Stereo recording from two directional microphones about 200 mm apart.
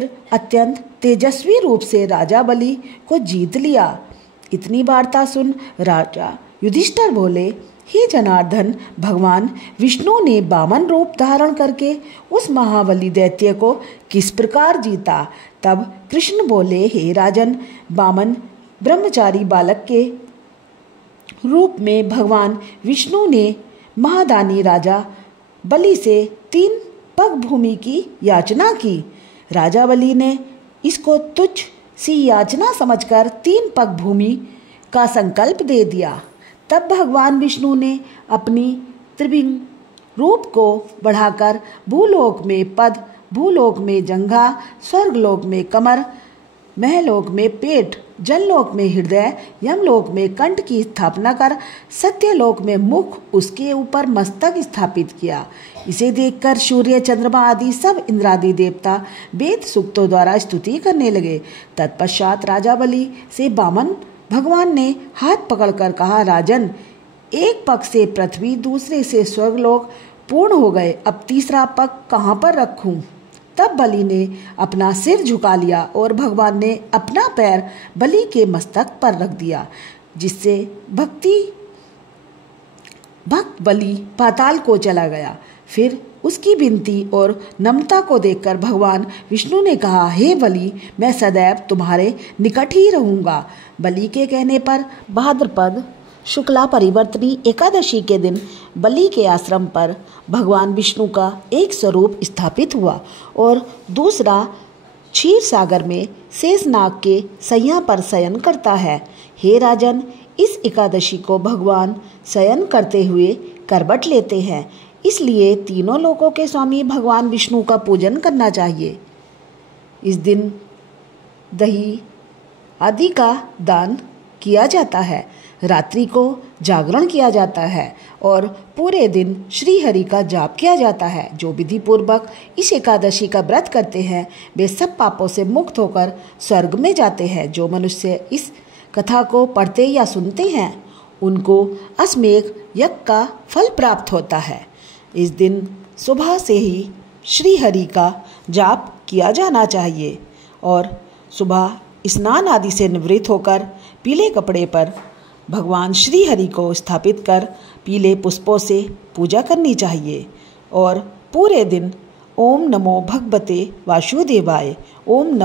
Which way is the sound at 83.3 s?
45° right (ahead or behind).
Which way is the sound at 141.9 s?
45° right (ahead or behind).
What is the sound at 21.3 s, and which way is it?
A woman's voice, 45° right (ahead or behind).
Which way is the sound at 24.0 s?
50° right (ahead or behind).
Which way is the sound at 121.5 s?
45° right (ahead or behind).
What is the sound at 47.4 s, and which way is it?
Speech, 45° right (ahead or behind).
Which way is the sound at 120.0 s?
40° right (ahead or behind).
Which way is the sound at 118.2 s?
45° right (ahead or behind).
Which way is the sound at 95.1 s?
25° right (ahead or behind).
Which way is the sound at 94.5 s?
45° right (ahead or behind).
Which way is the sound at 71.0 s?
45° right (ahead or behind).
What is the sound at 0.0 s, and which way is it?
A woman's voice, 50° right (ahead or behind).